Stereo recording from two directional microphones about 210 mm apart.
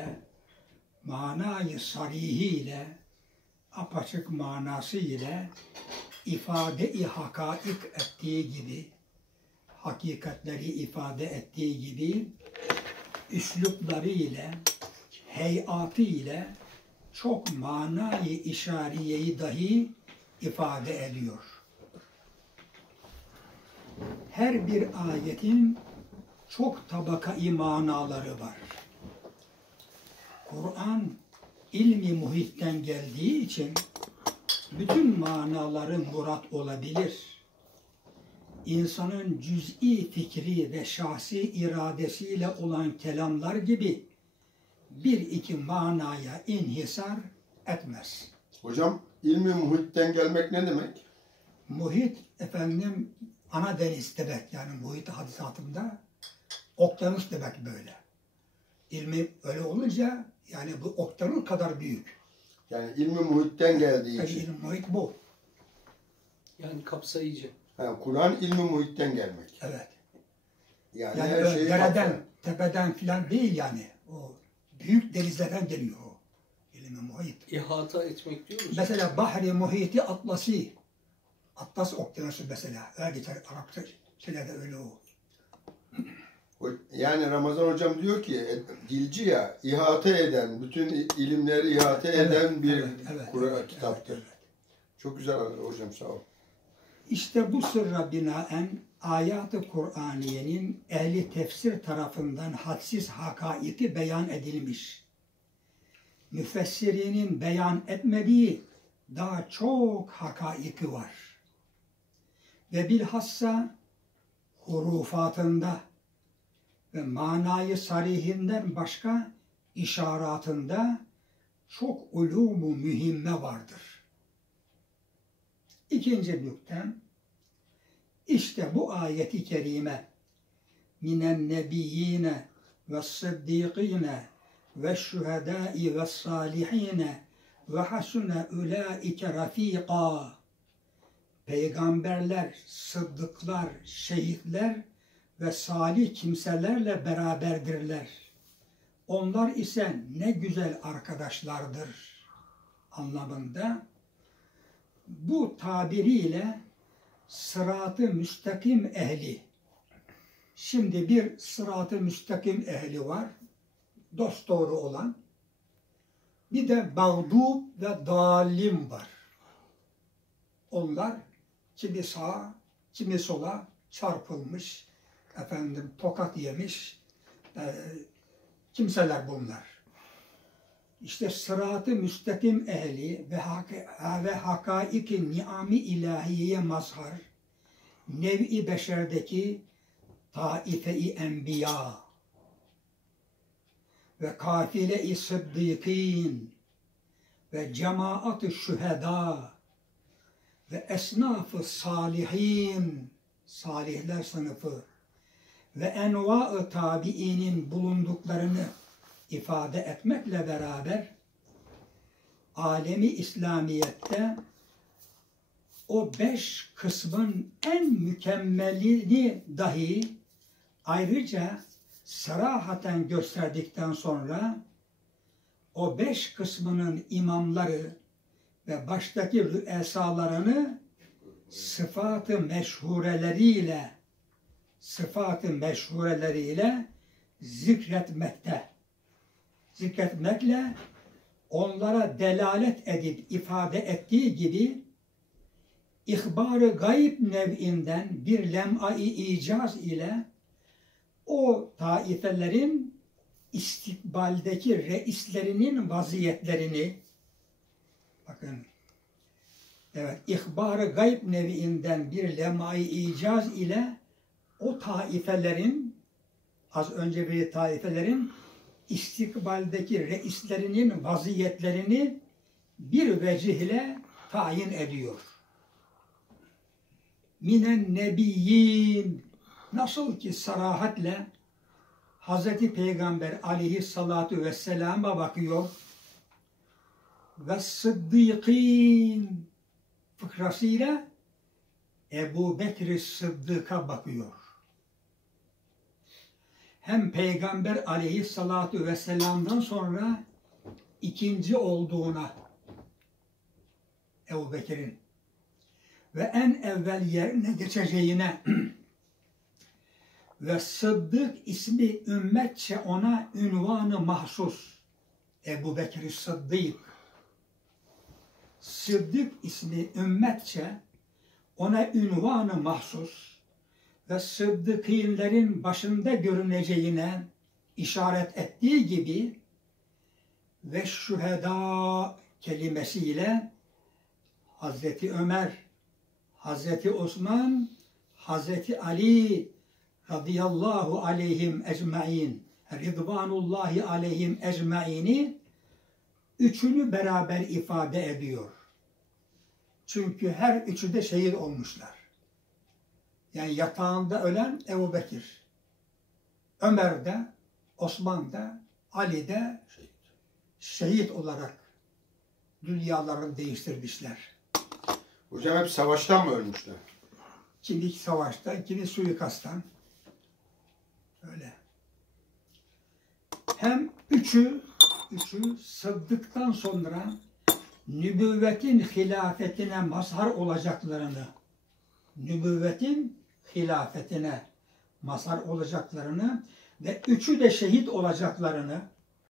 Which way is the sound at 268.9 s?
Centre (ahead or behind).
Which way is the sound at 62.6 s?
35° right (ahead or behind).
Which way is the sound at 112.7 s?
Centre (ahead or behind).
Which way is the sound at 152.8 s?
Centre (ahead or behind).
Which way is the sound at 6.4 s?
Centre (ahead or behind).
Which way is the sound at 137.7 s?
Centre (ahead or behind).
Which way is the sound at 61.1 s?
Centre (ahead or behind).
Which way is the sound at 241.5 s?
Centre (ahead or behind).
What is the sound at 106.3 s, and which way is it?
Speech, centre (ahead or behind).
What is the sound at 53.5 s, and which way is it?
Speech, centre (ahead or behind).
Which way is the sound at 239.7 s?
Centre (ahead or behind).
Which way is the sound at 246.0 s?
Centre (ahead or behind).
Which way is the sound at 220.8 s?
Centre (ahead or behind).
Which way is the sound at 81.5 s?
Centre (ahead or behind).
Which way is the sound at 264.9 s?
5° right (ahead or behind).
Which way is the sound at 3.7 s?
Centre (ahead or behind).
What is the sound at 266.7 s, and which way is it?
Speech, centre (ahead or behind).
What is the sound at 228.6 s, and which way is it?
Speech, centre (ahead or behind).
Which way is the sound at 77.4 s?
50° left (ahead or behind).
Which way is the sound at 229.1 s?
Centre (ahead or behind).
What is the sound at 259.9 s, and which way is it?
Speech, centre (ahead or behind).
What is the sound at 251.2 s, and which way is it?
A child's voice, centre (ahead or behind).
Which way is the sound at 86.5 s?
30° right (ahead or behind).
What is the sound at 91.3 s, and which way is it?
Speech, 35° right (ahead or behind).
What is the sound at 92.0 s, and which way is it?
Speech, 35° right (ahead or behind).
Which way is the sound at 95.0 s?
30° right (ahead or behind).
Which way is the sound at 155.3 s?
Centre (ahead or behind).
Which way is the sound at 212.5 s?
Centre (ahead or behind).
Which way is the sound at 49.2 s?
35° right (ahead or behind).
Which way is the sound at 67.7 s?
30° right (ahead or behind).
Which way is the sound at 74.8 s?
Centre (ahead or behind).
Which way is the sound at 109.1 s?
Centre (ahead or behind).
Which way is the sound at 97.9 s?
Centre (ahead or behind).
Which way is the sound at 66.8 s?
50° left (ahead or behind).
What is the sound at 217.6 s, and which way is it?
Speech, 20° right (ahead or behind).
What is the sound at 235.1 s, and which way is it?
Speech, centre (ahead or behind).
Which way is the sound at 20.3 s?
Centre (ahead or behind).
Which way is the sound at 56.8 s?
Centre (ahead or behind).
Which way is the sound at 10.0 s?
Centre (ahead or behind).